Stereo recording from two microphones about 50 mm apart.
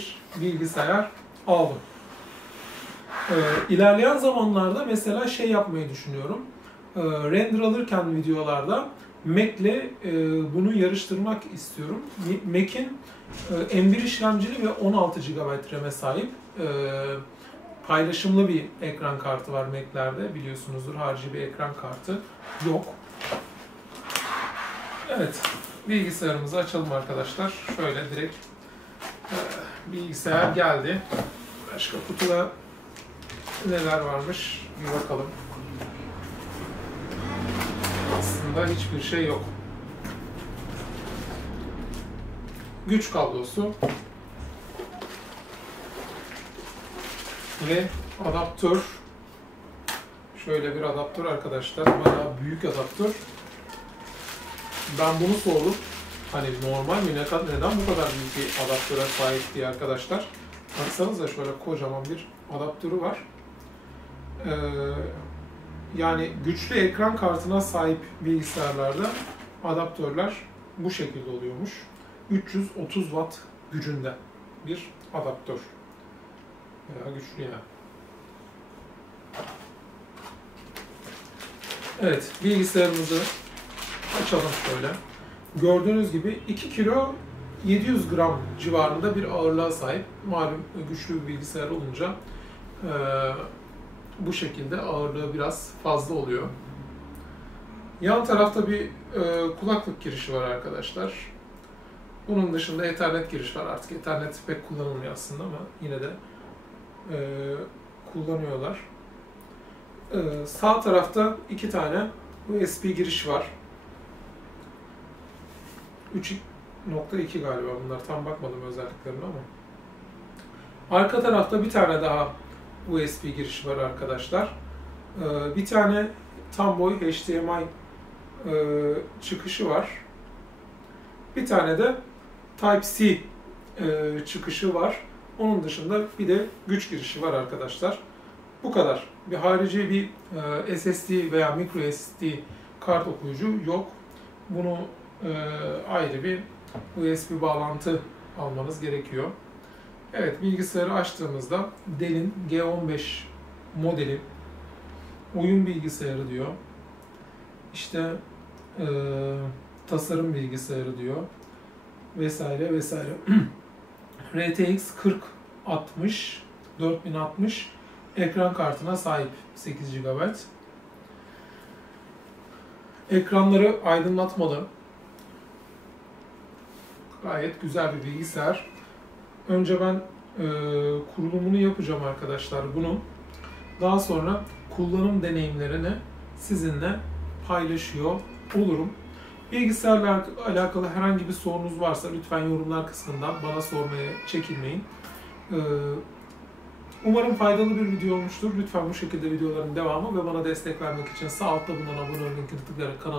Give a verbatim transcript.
bilgisayar aldım. Ee, ilerleyen zamanlarda mesela şey yapmayı düşünüyorum. Ee, render alırken videolarda Mac'le e, bunu yarıştırmak istiyorum. Mac'in e, M bir işlemcili ve on altı gigabayt RAM'e sahip e, paylaşımlı bir ekran kartı var Mac'lerde. Biliyorsunuzdur, harici bir ekran kartı yok. Evet, bilgisayarımızı açalım arkadaşlar. Şöyle direkt e, bilgisayar geldi. Başka kutuda neler varmış bir bakalım. Aslında hiçbir şey yok. Güç kablosu ve adaptör. Şöyle bir adaptör arkadaşlar, bayağı büyük adaptör. Ben bunu sordum. Hani normal mi? Neden bu kadar büyük bir adaptöre sahip diye arkadaşlar. Baksanıza şöyle kocaman bir adaptörü var. Ee, yani güçlü ekran kartına sahip bilgisayarlarda adaptörler bu şekilde oluyormuş. üç yüz otuz watt gücünde bir adaptör. Bayağı güçlü yani. Evet, bilgisayarımızı açalım şöyle. Gördüğünüz gibi iki kilo yedi yüz gram civarında bir ağırlığa sahip. Malum güçlü bir bilgisayar olunca e, bu şekilde ağırlığı biraz fazla oluyor. Yan tarafta bir e, kulaklık girişi var arkadaşlar. Bunun dışında Ethernet girişi var. Artık Ethernet pek kullanılmıyor aslında ama yine de e, kullanıyorlar. E, sağ tarafta iki tane U S B giriş var. üç nokta iki galiba bunlar. Tam bakmadım özelliklerine ama. Arka tarafta bir tane daha U S B girişi var arkadaşlar. E, bir tane tam boy H D M I e, çıkışı var. Bir tane de Type-C e, çıkışı var. Onun dışında bir de güç girişi var arkadaşlar. Bu kadar. Bir harici bir e, S S D veya micro S D kart okuyucu yok. Bunu e, ayrı bir U S B bağlantı almanız gerekiyor. Evet, bilgisayarı açtığımızda Dell'in G on beş modeli oyun bilgisayarı diyor. İşte e, tasarım bilgisayarı diyor. Vesaire vesaire. R T X kırk altmış dört bin altmış ekran kartına sahip, sekiz gigabayt. Ekranları aydınlatmalı. Gayet güzel bir bilgisayar. Önce ben e, kurulumunu yapacağım arkadaşlar bunun. Daha sonra kullanım deneyimlerini sizinle paylaşıyor olurum. Bilgisayarla alakalı herhangi bir sorunuz varsa lütfen yorumlar kısmından bana sormaya çekinmeyin. Ee, umarım faydalı bir video olmuştur. Lütfen bu şekilde videoların devamı ve bana destek vermek için sağ altta bulunan abone ol linkini tıklayarak kanalıma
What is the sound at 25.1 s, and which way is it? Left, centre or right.
Speech, centre.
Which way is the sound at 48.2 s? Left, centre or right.
Centre.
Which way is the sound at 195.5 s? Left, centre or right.
Centre.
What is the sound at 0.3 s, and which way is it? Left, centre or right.
Speech, centre.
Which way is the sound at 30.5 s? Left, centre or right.
Centre.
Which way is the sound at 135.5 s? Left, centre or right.
Centre.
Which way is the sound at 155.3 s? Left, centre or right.
Centre.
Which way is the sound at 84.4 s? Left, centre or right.
Centre.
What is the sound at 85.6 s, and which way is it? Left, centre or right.
A man's voice, centre.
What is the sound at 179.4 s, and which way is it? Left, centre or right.
Mantra, centre.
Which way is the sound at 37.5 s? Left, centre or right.
Centre.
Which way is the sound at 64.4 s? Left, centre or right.
Centre.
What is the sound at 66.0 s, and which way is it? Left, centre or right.
Speech, centre.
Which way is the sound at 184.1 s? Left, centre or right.
Centre.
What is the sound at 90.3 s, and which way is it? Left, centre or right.
Speech, centre.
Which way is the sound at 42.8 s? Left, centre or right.
Centre.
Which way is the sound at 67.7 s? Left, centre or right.
Centre.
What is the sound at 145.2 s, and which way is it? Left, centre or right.
Speech, centre.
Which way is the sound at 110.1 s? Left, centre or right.
Centre.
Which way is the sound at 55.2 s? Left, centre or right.
Centre.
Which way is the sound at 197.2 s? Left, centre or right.
Centre.